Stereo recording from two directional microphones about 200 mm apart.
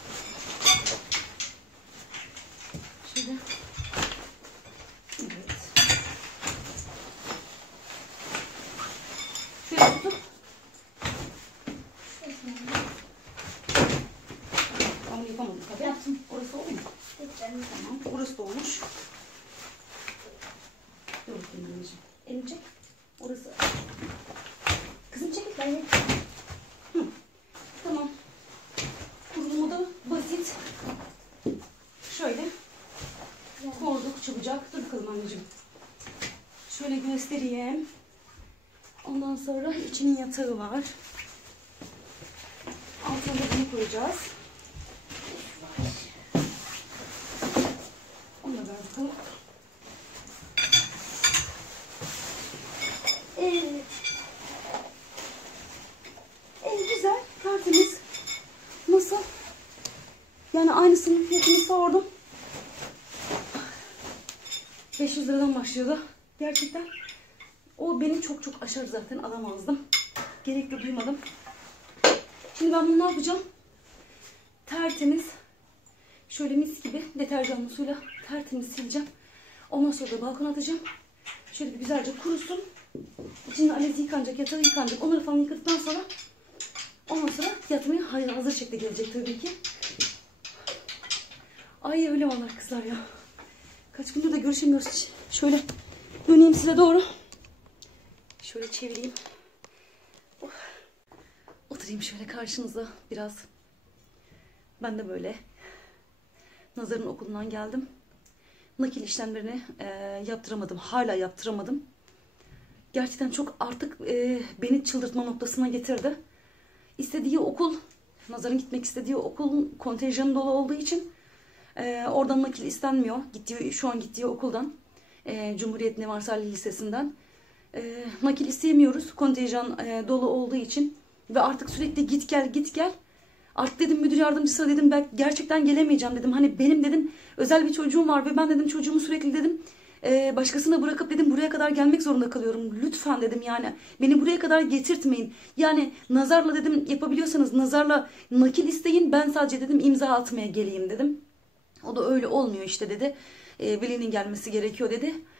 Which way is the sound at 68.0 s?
10° left (ahead or behind).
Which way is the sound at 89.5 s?
35° left (ahead or behind).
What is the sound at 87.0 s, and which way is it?
A woman's voice, 5° left (ahead or behind).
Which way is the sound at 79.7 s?
10° left (ahead or behind).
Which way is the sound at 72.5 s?
5° left (ahead or behind).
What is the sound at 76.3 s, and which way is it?
A woman's voice, 10° left (ahead or behind).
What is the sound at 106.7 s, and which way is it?
Speech, 5° right (ahead or behind).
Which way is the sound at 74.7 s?
10° left (ahead or behind).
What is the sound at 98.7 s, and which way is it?
Speech, 5° left (ahead or behind).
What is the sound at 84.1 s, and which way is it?
A woman's voice, 10° left (ahead or behind).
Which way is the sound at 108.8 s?
5° right (ahead or behind).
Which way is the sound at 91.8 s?
10° left (ahead or behind).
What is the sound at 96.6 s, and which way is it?
Speech, 25° left (ahead or behind).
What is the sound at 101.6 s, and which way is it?
A woman's voice, centre (ahead or behind).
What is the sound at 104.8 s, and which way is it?
Speech, 5° right (ahead or behind).